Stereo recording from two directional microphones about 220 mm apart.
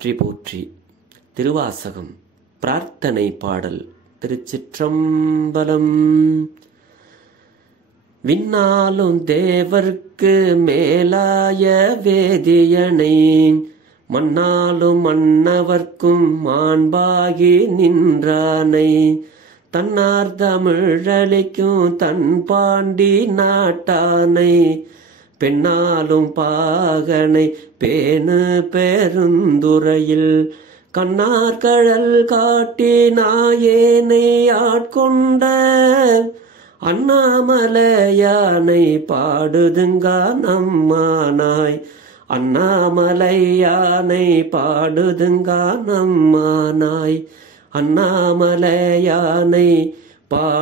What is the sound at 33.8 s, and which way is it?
Mantra, 40° right (ahead or behind).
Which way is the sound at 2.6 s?
40° right (ahead or behind).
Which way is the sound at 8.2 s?
45° right (ahead or behind).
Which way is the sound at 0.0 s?
45° right (ahead or behind).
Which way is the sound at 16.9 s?
40° right (ahead or behind).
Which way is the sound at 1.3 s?
40° right (ahead or behind).